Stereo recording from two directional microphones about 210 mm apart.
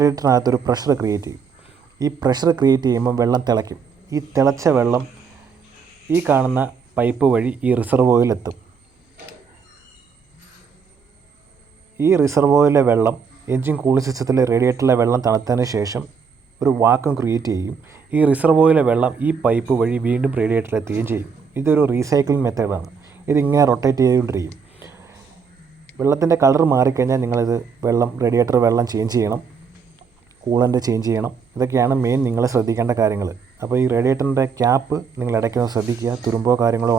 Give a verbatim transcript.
റെഫ്രിജറേറ്ററിനകത്തൊരു pressure create ചെയ്യും. ഈ pressure create ചെയ്യുമ്പോൾ വെള്ളം തിളയ്ക്കും. ഈ തിളച്ച വെള്ളം ഈ കാണുന്ന പൈപ്പ് വഴി ഈ റിസർവോയിലെത്തും. ഈ റിസർവോയിലെ വെള്ളം എൻജിൻ കൂളിംഗ് സിസ്റ്റത്തിലെ റേഡിയേറ്ററിലെ വെള്ളം തണുത്തതിന് ശേഷം ഒരു വാക്വം ക്രിയേറ്റ് ചെയ്യും. ഈ റിസർവോയിലെ വെള്ളം ഈ പൈപ്പ് വഴി വീണ്ടും റേഡിയേറ്ററിൽ എത്തുകയും ചെയ്യും. ഇതൊരു റീസൈക്ലിംഗ് മെത്തേഡാണ്. ഇതിങ്ങനെ റൊട്ടേറ്റ് ചെയ്തുകൊണ്ടിരിക്കും. വെള്ളത്തിൻ്റെ കളർ മാറിക്കഴിഞ്ഞാൽ നിങ്ങളിത് വെള്ളം റേഡിയേറ്റർ വെള്ളം ചേഞ്ച് ചെയ്യണം, കൂളൻ്റ് ചേഞ്ച് ചെയ്യണം. ഇതൊക്കെയാണ് മെയിൻ നിങ്ങൾ ശ്രദ്ധിക്കേണ്ട കാര്യങ്ങൾ. അപ്പോൾ ഈ റേഡിയേറ്ററിൻ്റെ ക്യാപ്പ് നിങ്ങൾ ഇടയ്ക്കൊന്ന് ശ്രദ്ധിക്കുക. തുരുമ്പോ കാര്യങ്ങളോ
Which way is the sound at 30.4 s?
20° right (ahead or behind).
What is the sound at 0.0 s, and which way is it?
Speech, 15° right (ahead or behind).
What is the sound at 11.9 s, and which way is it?
Speech, 10° right (ahead or behind).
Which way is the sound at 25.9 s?
15° right (ahead or behind).